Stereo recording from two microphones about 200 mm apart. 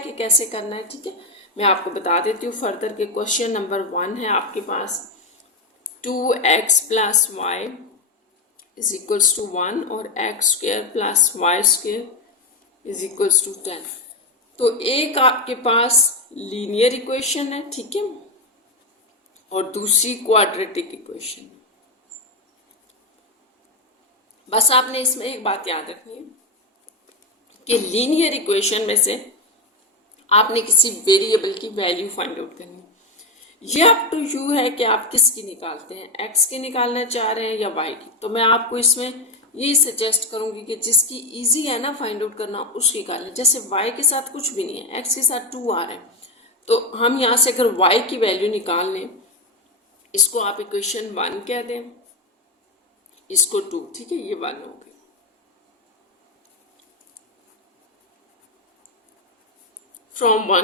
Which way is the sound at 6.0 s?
40° left (ahead or behind).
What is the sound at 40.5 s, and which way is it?
A woman's voice, 25° left (ahead or behind).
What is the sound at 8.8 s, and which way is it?
A woman's voice, 40° left (ahead or behind).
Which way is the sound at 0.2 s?
30° left (ahead or behind).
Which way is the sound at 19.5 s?
35° left (ahead or behind).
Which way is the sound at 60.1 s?
40° left (ahead or behind).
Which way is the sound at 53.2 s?
35° left (ahead or behind).